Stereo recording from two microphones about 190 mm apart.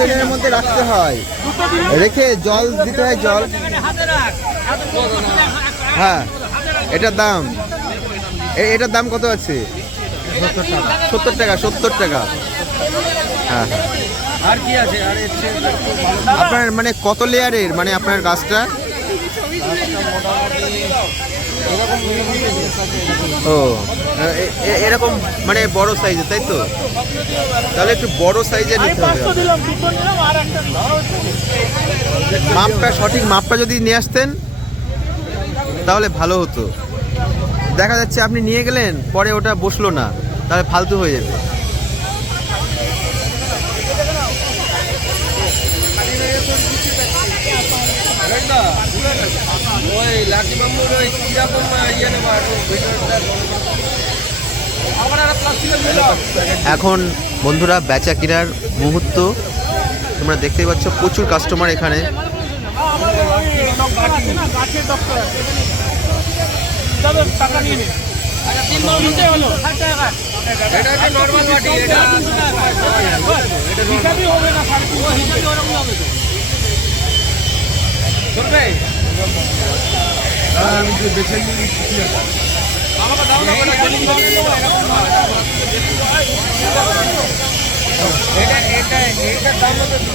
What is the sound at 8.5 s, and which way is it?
Speech, 5° left (ahead or behind).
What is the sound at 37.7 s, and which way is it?
Speech, 15° right (ahead or behind).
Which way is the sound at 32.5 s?
Centre (ahead or behind).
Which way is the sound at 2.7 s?
15° right (ahead or behind).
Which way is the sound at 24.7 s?
10° right (ahead or behind).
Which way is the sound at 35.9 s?
Centre (ahead or behind).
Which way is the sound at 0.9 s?
25° right (ahead or behind).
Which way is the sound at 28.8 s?
20° right (ahead or behind).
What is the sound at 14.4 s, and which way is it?
Speech, 50° right (ahead or behind).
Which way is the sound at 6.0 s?
5° right (ahead or behind).